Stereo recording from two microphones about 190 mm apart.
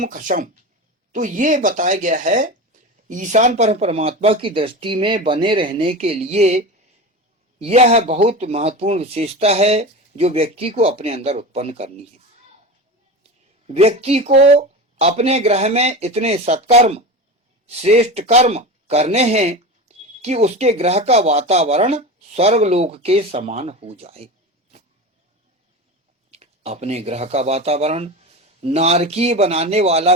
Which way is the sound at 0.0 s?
45° right (ahead or behind).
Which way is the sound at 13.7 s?
35° right (ahead or behind).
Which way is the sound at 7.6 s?
35° right (ahead or behind).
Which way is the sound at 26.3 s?
35° right (ahead or behind).